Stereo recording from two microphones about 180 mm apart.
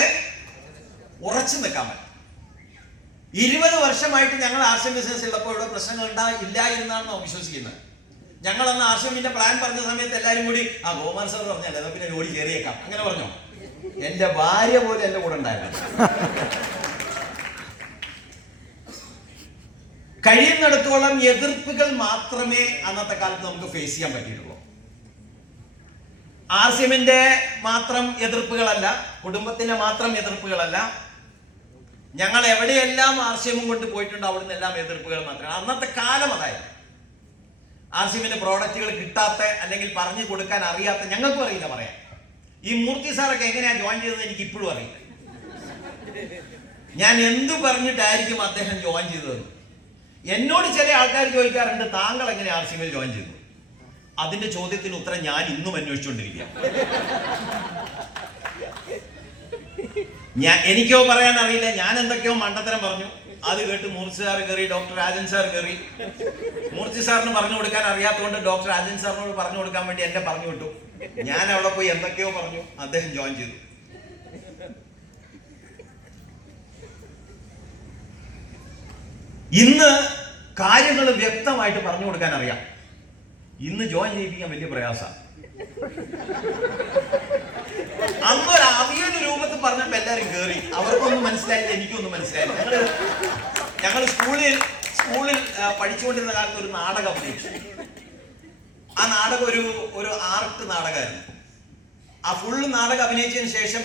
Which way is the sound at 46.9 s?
15° left (ahead or behind).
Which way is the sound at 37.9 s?
10° left (ahead or behind).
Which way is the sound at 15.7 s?
5° right (ahead or behind).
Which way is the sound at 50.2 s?
15° left (ahead or behind).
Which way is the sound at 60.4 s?
Centre (ahead or behind).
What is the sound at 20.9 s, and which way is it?
A man's voice, 20° left (ahead or behind).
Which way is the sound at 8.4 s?
25° left (ahead or behind).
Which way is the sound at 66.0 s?
45° right (ahead or behind).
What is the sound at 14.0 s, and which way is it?
A man's voice, 20° left (ahead or behind).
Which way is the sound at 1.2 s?
20° left (ahead or behind).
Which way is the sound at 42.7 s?
15° left (ahead or behind).